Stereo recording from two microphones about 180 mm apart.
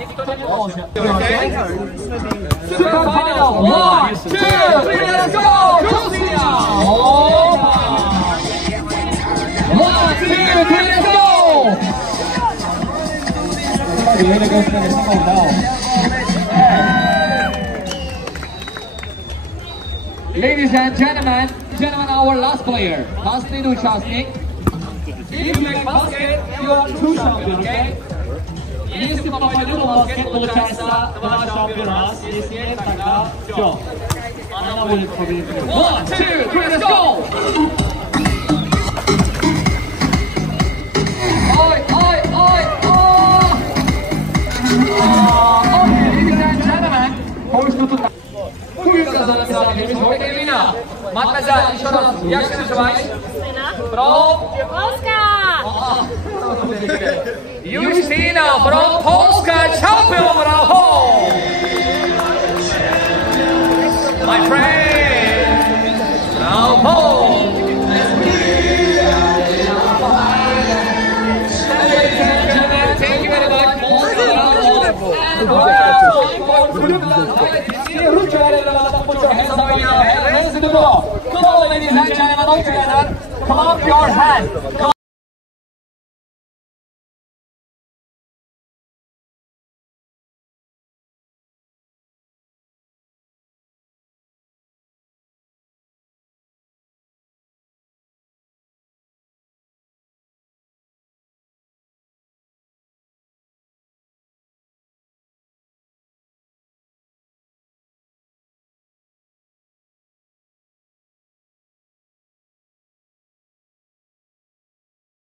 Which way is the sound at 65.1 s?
50° left (ahead or behind).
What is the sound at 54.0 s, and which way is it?
A man's voice, centre (ahead or behind).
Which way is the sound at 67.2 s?
30° left (ahead or behind).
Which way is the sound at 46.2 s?
50° right (ahead or behind).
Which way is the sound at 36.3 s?
45° left (ahead or behind).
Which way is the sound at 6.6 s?
40° right (ahead or behind).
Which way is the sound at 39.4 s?
55° right (ahead or behind).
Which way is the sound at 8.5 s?
45° right (ahead or behind).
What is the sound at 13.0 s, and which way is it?
Music, 55° right (ahead or behind).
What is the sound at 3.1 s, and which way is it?
Speech, 20° left (ahead or behind).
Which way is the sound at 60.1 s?
10° left (ahead or behind).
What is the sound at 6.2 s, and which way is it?
Music, 25° right (ahead or behind).